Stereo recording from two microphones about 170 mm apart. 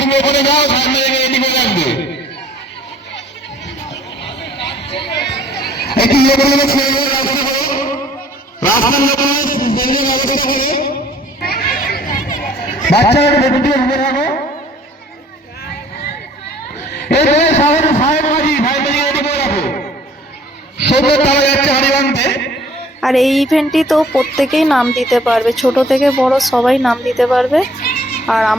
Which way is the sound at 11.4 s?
60° left (ahead or behind).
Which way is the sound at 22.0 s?
90° left.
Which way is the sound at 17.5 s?
40° left (ahead or behind).